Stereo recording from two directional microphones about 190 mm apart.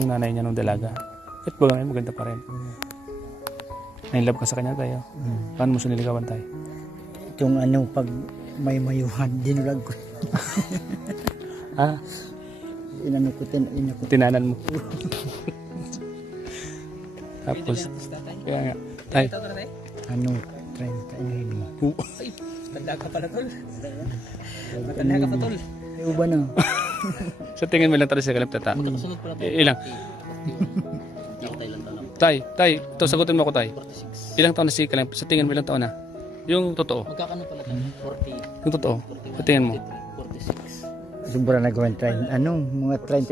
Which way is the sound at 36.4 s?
5° left (ahead or behind).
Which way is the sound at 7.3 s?
Centre (ahead or behind).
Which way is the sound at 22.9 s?
50° left (ahead or behind).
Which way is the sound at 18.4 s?
25° left (ahead or behind).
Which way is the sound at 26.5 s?
10° left (ahead or behind).